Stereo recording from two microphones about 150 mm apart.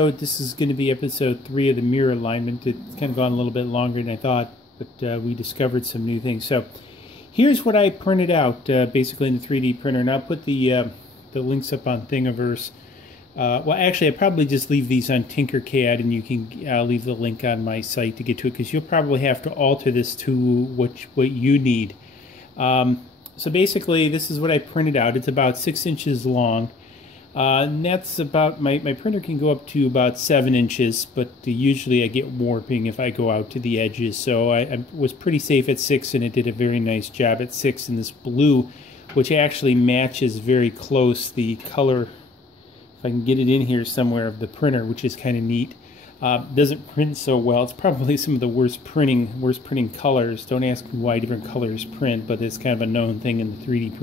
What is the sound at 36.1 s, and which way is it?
Speech, 50° left (ahead or behind).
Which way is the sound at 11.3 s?
45° left (ahead or behind).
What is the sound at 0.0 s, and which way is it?
Speech, 30° left (ahead or behind).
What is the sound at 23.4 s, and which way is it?
Speech, 40° left (ahead or behind).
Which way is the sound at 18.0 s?
55° left (ahead or behind).